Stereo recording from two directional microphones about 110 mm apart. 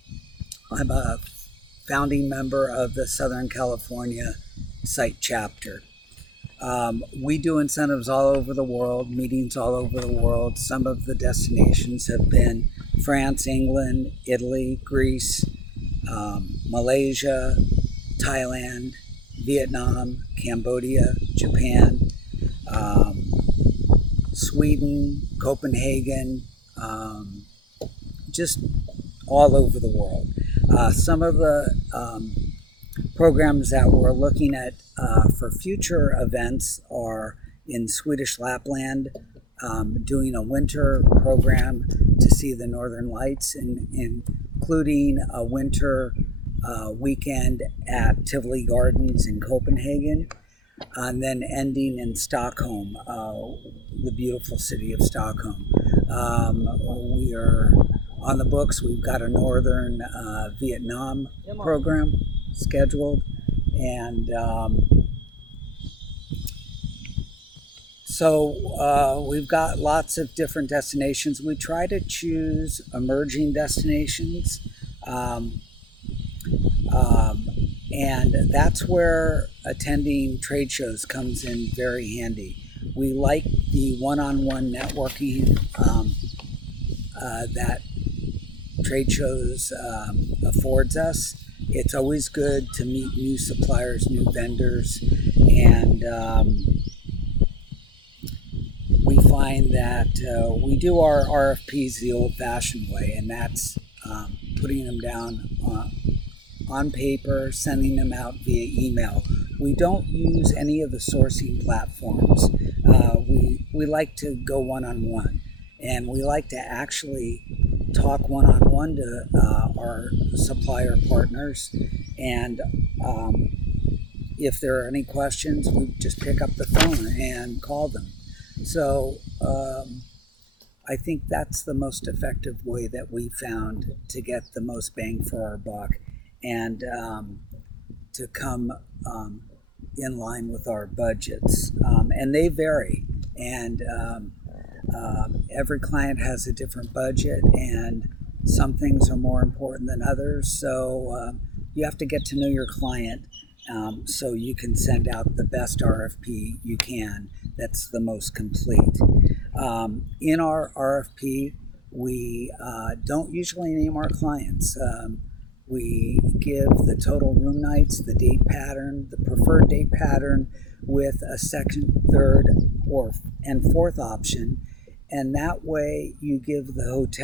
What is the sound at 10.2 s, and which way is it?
Speech, 5° left (ahead or behind).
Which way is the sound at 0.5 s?
5° right (ahead or behind).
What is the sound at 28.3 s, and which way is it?
Speech, centre (ahead or behind).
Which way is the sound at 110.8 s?
5° left (ahead or behind).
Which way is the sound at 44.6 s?
Centre (ahead or behind).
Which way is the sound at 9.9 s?
20° right (ahead or behind).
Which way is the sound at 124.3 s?
Centre (ahead or behind).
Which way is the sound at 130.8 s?
Centre (ahead or behind).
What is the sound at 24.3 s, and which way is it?
Speech, centre (ahead or behind).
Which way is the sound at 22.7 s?
Centre (ahead or behind).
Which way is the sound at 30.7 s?
Centre (ahead or behind).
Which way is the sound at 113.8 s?
Centre (ahead or behind).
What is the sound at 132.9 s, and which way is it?
Speech, centre (ahead or behind).